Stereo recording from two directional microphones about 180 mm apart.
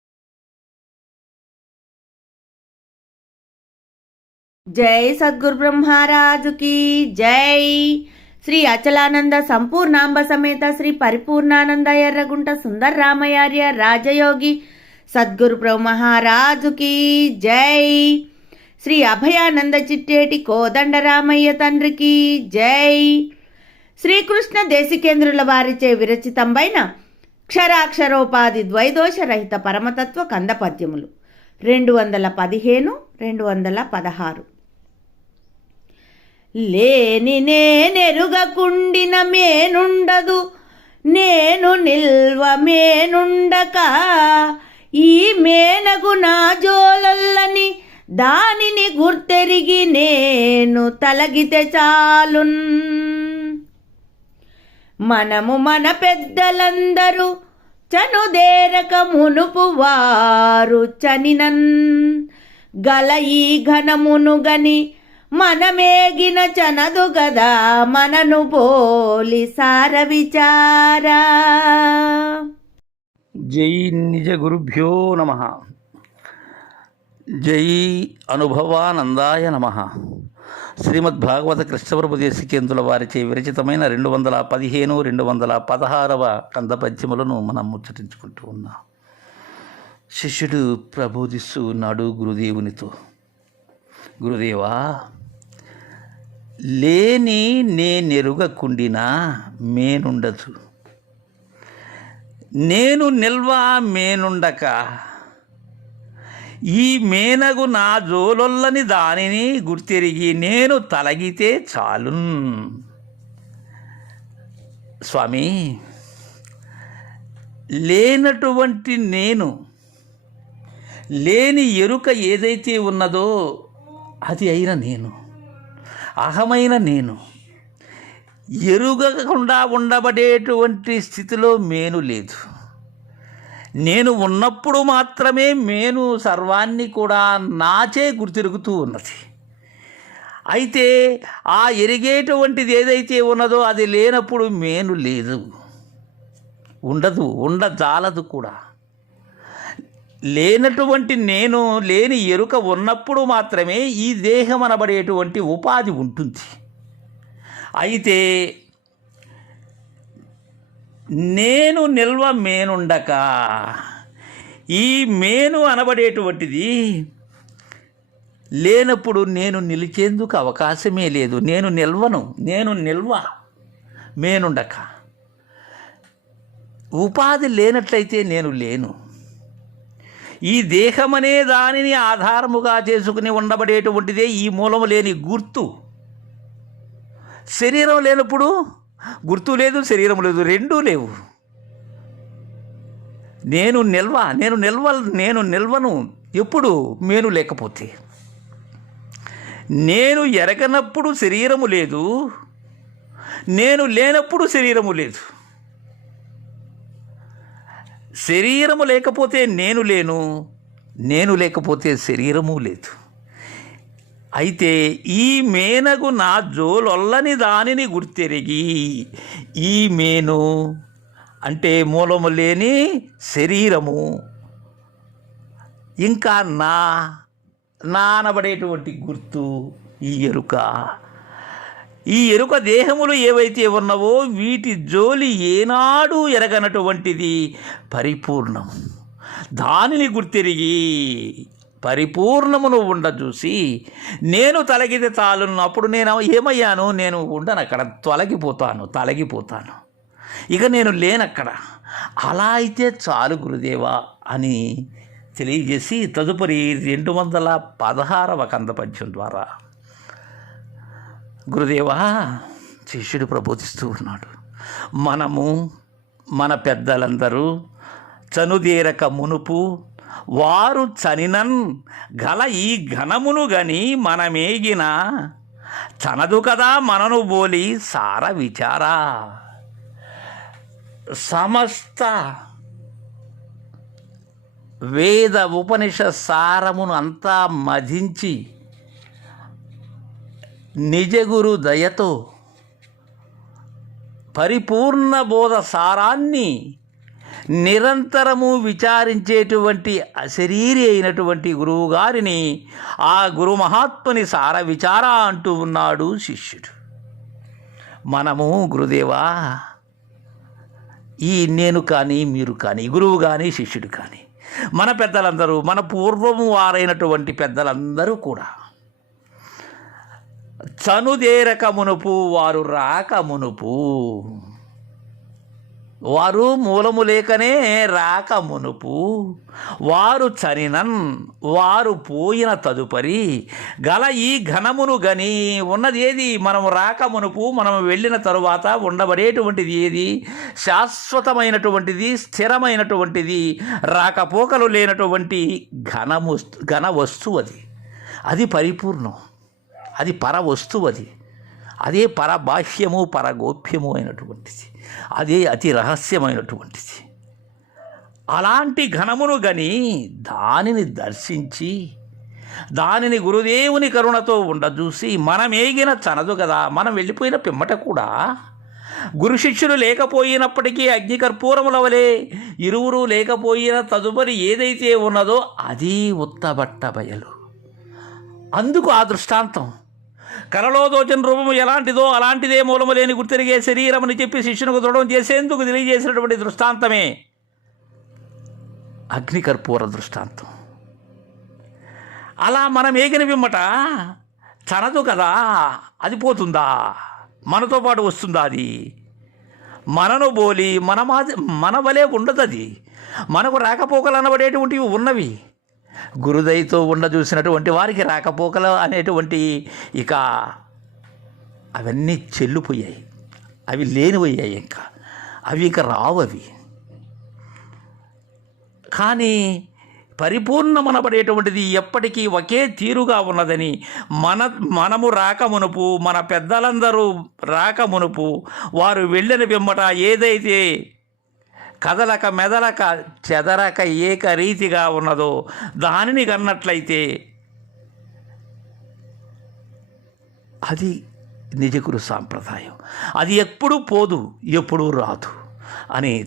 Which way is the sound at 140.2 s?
45° right (ahead or behind).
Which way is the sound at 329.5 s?
45° right (ahead or behind).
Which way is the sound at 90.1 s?
50° right (ahead or behind).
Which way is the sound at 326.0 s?
35° right (ahead or behind).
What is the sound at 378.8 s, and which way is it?
A man's voice, 45° right (ahead or behind).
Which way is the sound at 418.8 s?
45° right (ahead or behind).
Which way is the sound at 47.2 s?
10° left (ahead or behind).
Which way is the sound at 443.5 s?
50° right (ahead or behind).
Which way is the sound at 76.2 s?
50° right (ahead or behind).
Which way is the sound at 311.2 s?
35° right (ahead or behind).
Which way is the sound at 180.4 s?
45° right (ahead or behind).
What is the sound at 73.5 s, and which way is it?
Speech, 25° right (ahead or behind).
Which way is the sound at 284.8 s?
35° right (ahead or behind).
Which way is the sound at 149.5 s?
40° right (ahead or behind).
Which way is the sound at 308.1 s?
45° right (ahead or behind).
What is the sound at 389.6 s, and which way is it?
Speech, 45° right (ahead or behind).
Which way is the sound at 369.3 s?
45° right (ahead or behind).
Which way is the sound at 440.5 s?
40° right (ahead or behind).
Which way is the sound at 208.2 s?
45° right (ahead or behind).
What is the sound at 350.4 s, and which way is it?
Speech, 50° right (ahead or behind).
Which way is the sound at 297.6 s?
35° right (ahead or behind).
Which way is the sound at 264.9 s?
35° right (ahead or behind).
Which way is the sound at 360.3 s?
30° right (ahead or behind).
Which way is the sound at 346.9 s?
45° right (ahead or behind).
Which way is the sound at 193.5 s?
45° right (ahead or behind).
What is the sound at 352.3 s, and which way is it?
A man's voice, 50° right (ahead or behind).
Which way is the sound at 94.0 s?
45° right (ahead or behind).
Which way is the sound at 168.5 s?
50° right (ahead or behind).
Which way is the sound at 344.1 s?
50° right (ahead or behind).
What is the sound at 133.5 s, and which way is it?
A man's voice, 45° right (ahead or behind).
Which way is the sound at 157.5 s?
40° right (ahead or behind).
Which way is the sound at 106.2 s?
45° right (ahead or behind).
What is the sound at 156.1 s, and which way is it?
A man's voice, 40° right (ahead or behind).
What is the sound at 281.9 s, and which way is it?
A woman's voice, 30° right (ahead or behind).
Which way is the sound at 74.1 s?
55° right (ahead or behind).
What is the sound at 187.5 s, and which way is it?
Speech, 45° right (ahead or behind).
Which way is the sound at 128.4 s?
40° right (ahead or behind).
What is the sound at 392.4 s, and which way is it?
Speech, 45° right (ahead or behind).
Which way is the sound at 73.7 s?
35° right (ahead or behind).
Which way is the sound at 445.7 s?
50° right (ahead or behind).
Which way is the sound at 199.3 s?
45° right (ahead or behind).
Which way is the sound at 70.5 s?
15° left (ahead or behind).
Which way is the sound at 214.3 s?
45° right (ahead or behind).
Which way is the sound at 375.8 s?
30° right (ahead or behind).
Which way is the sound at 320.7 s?
45° right (ahead or behind).